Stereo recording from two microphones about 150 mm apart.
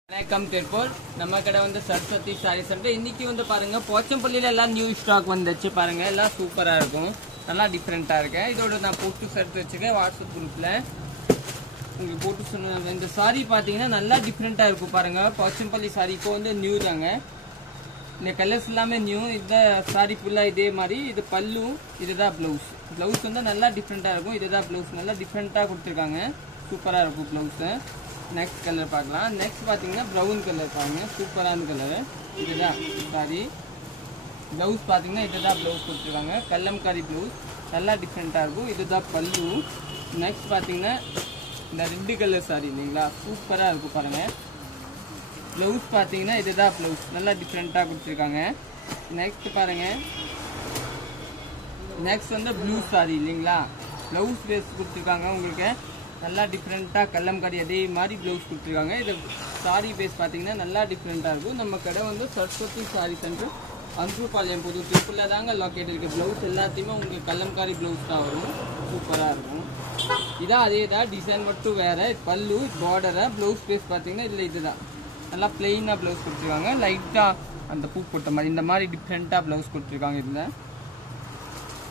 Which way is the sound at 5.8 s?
80° right.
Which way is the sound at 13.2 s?
45° right (ahead or behind).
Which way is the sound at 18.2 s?
50° right (ahead or behind).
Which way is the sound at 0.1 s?
45° right (ahead or behind).